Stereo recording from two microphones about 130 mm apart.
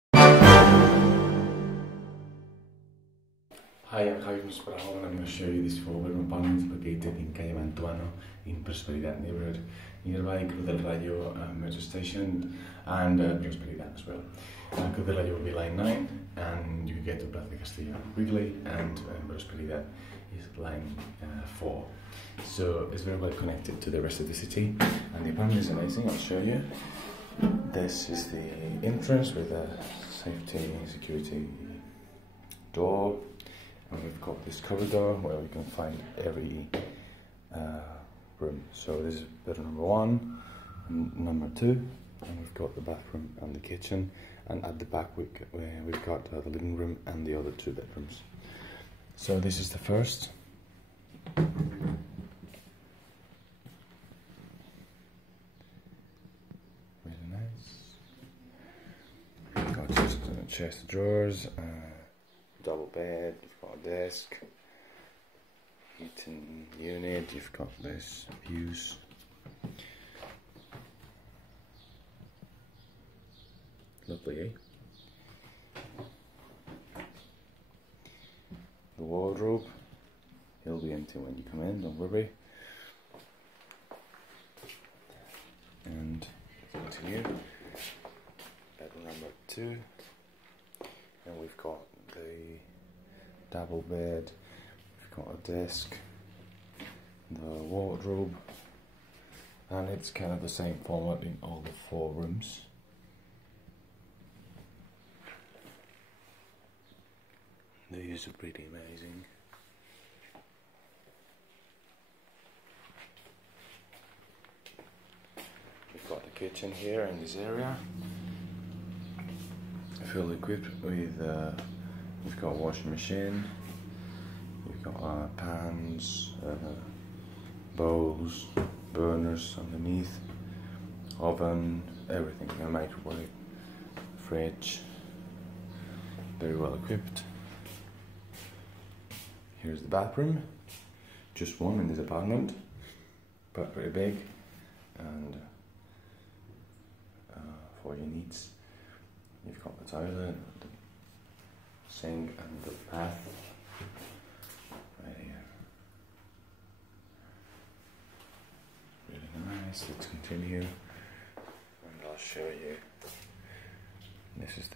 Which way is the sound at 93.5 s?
20° left (ahead or behind).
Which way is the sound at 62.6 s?
25° left (ahead or behind).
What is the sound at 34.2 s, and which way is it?
Speech, 25° left (ahead or behind).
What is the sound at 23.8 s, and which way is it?
Speech, 90° left.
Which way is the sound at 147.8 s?
5° left (ahead or behind).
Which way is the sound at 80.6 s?
20° left (ahead or behind).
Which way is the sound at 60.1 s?
10° left (ahead or behind).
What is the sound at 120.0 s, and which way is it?
Speech, 5° left (ahead or behind).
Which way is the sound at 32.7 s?
25° left (ahead or behind).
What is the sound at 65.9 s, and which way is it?
Speech, 20° left (ahead or behind).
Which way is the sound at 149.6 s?
10° left (ahead or behind).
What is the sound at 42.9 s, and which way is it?
Speech, 25° left (ahead or behind).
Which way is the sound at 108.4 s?
20° left (ahead or behind).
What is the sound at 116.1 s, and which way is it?
Speech, 5° right (ahead or behind).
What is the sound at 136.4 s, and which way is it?
Speech, 10° left (ahead or behind).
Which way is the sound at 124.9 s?
10° left (ahead or behind).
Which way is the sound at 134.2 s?
10° left (ahead or behind).